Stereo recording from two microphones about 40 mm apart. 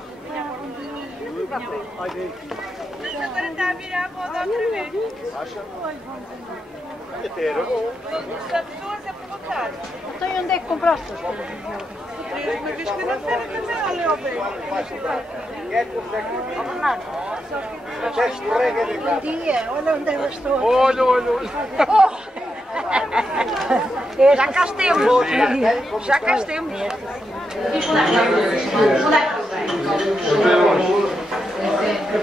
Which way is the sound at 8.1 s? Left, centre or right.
Centre.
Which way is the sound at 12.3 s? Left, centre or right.
Centre.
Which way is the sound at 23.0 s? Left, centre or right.
Right.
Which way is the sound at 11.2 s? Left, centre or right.
Right.